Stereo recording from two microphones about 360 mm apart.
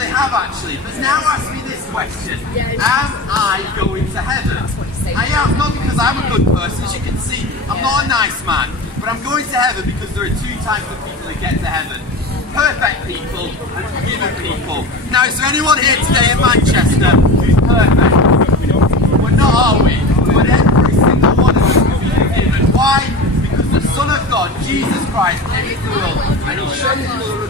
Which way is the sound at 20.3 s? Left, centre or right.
Left.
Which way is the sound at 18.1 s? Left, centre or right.
Left.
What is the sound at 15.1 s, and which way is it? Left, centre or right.
Speech, centre.